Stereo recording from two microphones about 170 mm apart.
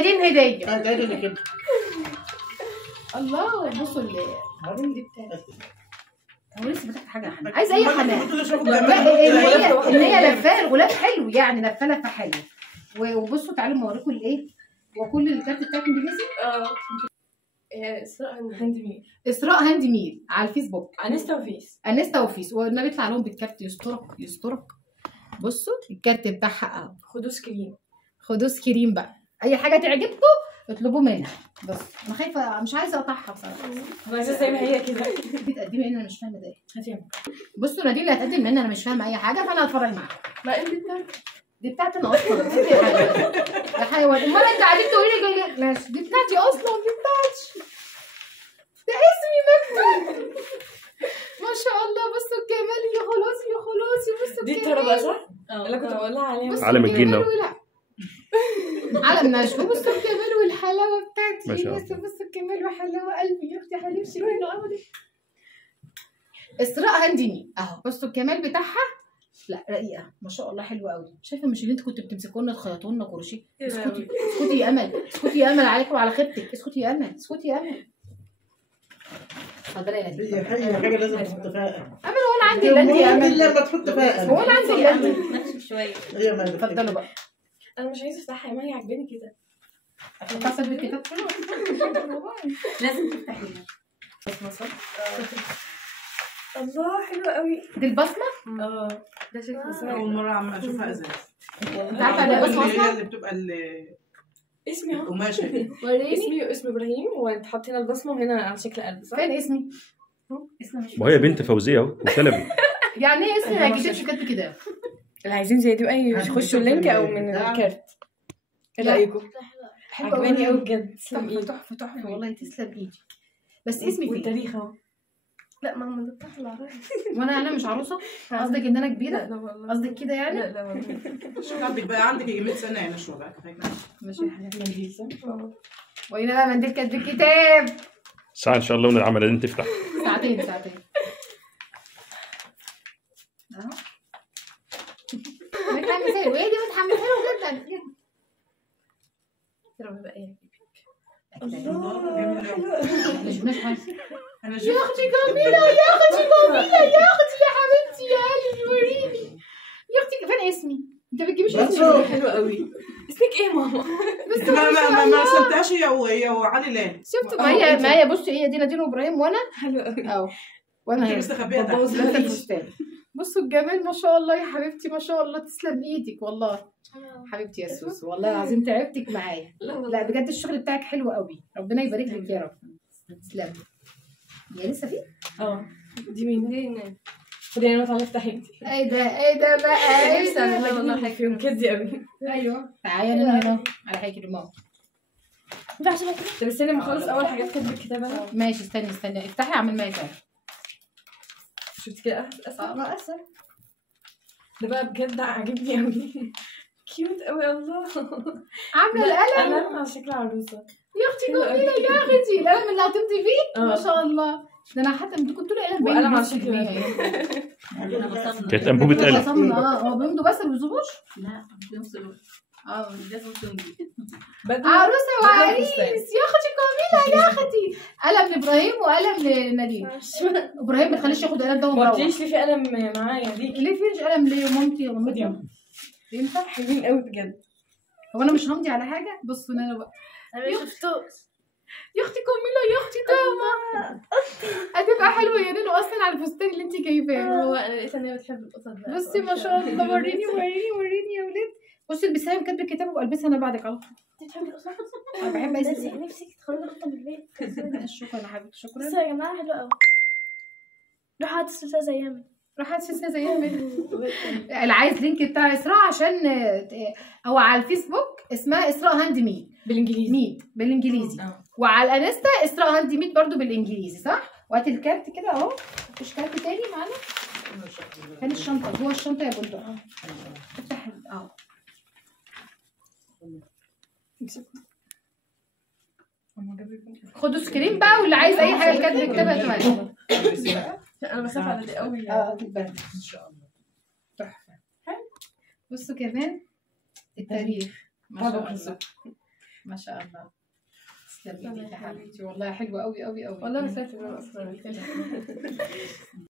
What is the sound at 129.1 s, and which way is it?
A woman's voice, 10° left (ahead or behind).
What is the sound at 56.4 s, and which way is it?
A woman's voice, 20° right (ahead or behind).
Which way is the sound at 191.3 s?
15° left (ahead or behind).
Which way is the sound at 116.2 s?
45° left (ahead or behind).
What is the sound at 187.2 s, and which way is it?
Speech, 35° left (ahead or behind).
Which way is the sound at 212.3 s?
20° right (ahead or behind).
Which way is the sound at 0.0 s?
10° right (ahead or behind).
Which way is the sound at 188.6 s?
25° right (ahead or behind).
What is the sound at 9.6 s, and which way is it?
A woman's voice, 15° right (ahead or behind).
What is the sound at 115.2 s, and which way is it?
A woman's voice, 90° left.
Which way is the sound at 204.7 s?
30° left (ahead or behind).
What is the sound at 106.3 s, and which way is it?
Speech, 35° left (ahead or behind).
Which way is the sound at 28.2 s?
25° right (ahead or behind).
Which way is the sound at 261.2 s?
15° right (ahead or behind).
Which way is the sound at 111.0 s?
15° left (ahead or behind).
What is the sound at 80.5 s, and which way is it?
A man's voice, 35° left (ahead or behind).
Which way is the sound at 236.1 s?
20° right (ahead or behind).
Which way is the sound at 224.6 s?
20° right (ahead or behind).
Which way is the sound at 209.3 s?
25° left (ahead or behind).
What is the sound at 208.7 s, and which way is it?
Speech, 20° right (ahead or behind).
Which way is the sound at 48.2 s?
15° right (ahead or behind).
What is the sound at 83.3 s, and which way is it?
A man's voice, 35° left (ahead or behind).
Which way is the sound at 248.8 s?
5° right (ahead or behind).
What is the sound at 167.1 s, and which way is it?
A woman's voice, centre (ahead or behind).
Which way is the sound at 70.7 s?
20° right (ahead or behind).